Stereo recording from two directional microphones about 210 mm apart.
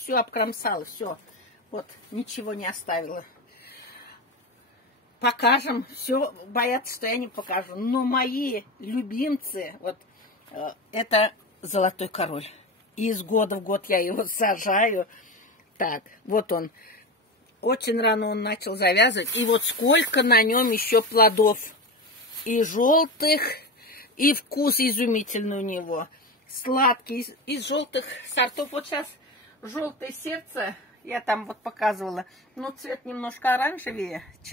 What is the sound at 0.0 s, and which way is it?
A woman's voice, 45° left (ahead or behind).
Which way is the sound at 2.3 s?
40° left (ahead or behind).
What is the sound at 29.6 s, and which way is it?
Speech, 10° left (ahead or behind).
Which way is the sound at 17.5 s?
50° left (ahead or behind).